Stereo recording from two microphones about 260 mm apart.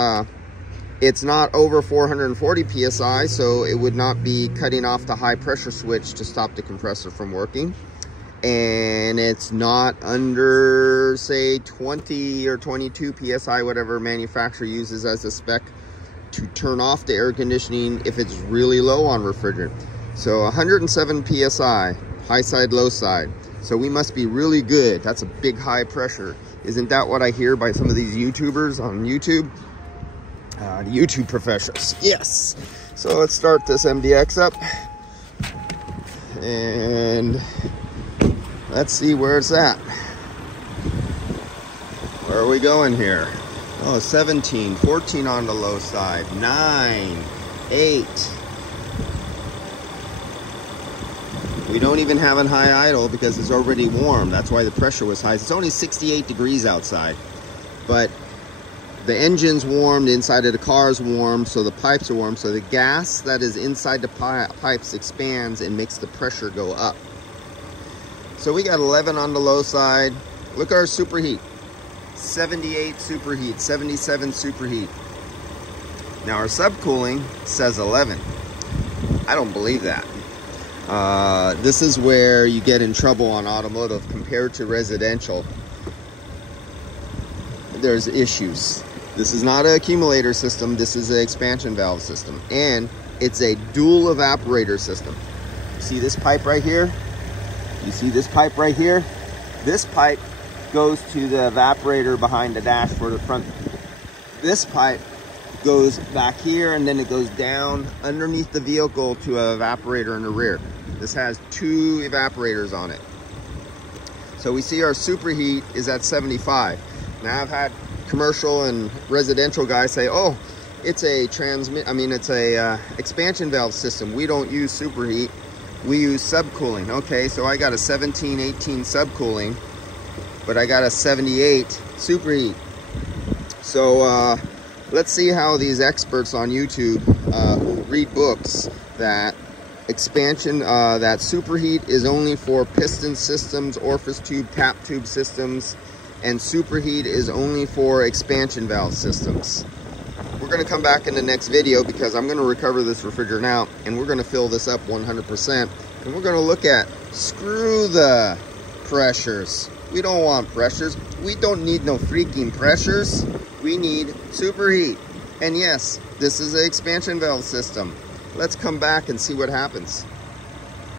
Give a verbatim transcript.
Uh, it's not over four hundred forty P S I, so it would not be cutting off the high pressure switch to stop the compressor from working. And it's not under, say, twenty or twenty-two P S I, whatever manufacturer uses as a spec to turn off the air conditioning if it's really low on refrigerant. So one hundred seven P S I, high side, low side. So we must be really good. That's a big high pressure. Isn't that what I hear by some of these YouTubers on YouTube? Uh, the YouTube professionals, yes. So let's start this M D X up. And let's see where it's at. Where are we going here? Oh, seventeen, fourteen on the low side, nine, eight. We don't even have a high idle because it's already warm. That's why the pressure was high. It's only sixty-eight degrees outside, but the engine's warm, the inside of the car is warm, so the pipes are warm. So the gas that is inside the pi pipes expands and makes the pressure go up. So we got eleven on the low side. Look at our superheat. seventy-eight superheat, seventy-seven superheat. Now our subcooling says eleven. I don't believe that. Uh, this is where you get in trouble on automotive compared to residential. There's issues. This is not an accumulator system. This is an expansion valve system, and it's a dual evaporator system. See this pipe right here? You see this pipe right here? This pipe goes to the evaporator behind the dash for the front. This pipe goes back here, and then it goes down underneath the vehicle to an evaporator in the rear. This has two evaporators on it. So we see our superheat is at seventy-five. Now I've had commercial and residential guys say, oh, it's a transmit, I mean, it's a uh, expansion valve system. We don't use superheat, we use subcooling. Okay, so I got a seventeen, eighteen subcooling, but I got a seventy-eight superheat. So uh, let's see how these experts on YouTube uh, who read books that expansion, uh, that superheat is only for piston systems, orifice tube, tap tube systems, and superheat is only for expansion valve systems. We're going to come back in the next video because I'm going to recover this refrigerant out and we're going to fill this up one hundred percent, and we're going to look at screw the pressures. We don't want pressures. We don't need no freaking pressures. We need superheat. And yes, this is an expansion valve system. Let's come back and see what happens.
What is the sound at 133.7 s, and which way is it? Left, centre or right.
Speech, centre.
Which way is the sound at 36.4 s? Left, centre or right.
Centre.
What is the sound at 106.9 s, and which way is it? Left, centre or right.
Speech, centre.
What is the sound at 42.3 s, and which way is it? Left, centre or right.
Speech, left.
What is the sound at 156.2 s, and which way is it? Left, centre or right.
Speech, centre.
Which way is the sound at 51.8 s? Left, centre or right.
Left.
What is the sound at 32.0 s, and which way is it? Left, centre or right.
Mantra, centre.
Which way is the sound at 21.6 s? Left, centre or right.
Centre.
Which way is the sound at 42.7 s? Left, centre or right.
Centre.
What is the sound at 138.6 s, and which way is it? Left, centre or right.
Speech, centre.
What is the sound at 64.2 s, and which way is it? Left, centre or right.
Speech, centre.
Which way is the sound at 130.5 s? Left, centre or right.
Centre.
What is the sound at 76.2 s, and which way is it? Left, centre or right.
Speech, centre.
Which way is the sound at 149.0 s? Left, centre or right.
Centre.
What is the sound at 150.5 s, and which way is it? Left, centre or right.
Speech, centre.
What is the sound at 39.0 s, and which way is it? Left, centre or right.
Speech, centre.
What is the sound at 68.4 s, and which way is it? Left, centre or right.
Speech, centre.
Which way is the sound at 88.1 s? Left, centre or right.
Centre.